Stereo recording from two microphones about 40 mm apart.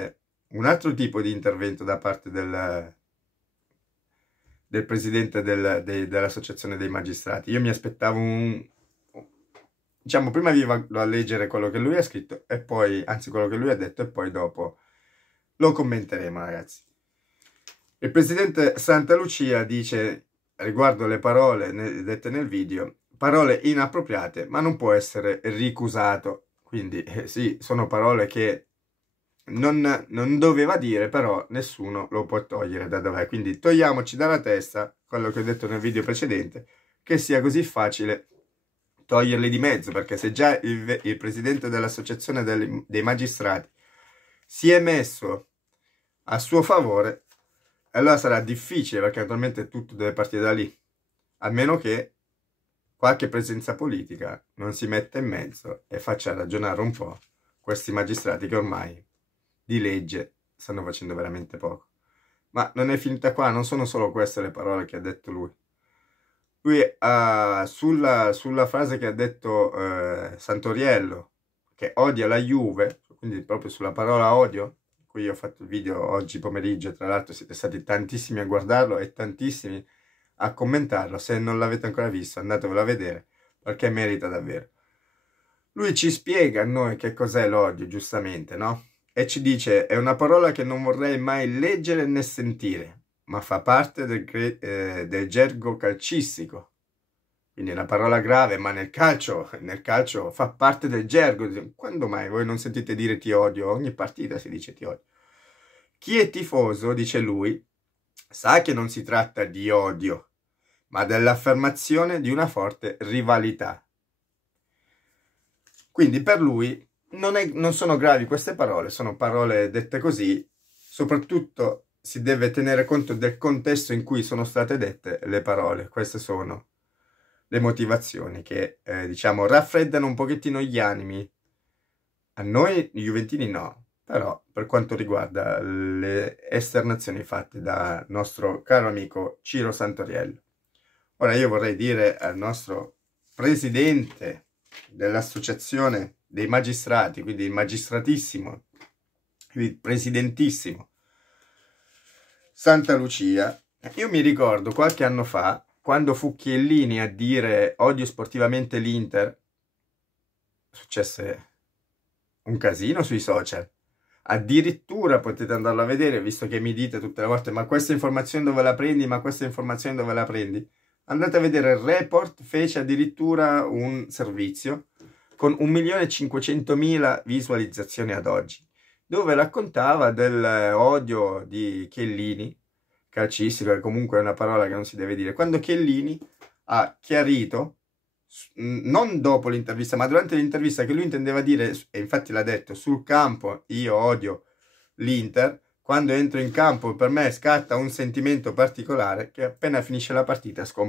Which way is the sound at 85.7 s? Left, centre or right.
Centre.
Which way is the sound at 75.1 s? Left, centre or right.
Centre.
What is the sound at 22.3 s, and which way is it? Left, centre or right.
Speech, centre.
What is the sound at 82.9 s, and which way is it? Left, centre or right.
Speech, left.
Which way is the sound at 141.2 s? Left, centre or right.
Centre.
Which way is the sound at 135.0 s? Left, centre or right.
Left.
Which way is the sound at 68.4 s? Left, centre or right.
Left.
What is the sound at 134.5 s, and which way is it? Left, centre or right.
Speech, centre.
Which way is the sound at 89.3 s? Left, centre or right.
Centre.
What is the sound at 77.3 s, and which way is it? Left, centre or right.
Speech, centre.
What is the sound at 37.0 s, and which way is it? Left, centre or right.
Speech, centre.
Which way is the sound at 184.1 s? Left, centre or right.
Centre.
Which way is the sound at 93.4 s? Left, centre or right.
Centre.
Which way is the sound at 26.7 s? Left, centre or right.
Left.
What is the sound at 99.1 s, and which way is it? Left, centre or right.
Speech, centre.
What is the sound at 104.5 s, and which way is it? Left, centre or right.
Speech, centre.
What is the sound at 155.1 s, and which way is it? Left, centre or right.
Speech, left.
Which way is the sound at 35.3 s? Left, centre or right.
Left.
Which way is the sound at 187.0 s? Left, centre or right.
Left.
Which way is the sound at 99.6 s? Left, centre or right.
Centre.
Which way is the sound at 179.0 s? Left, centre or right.
Left.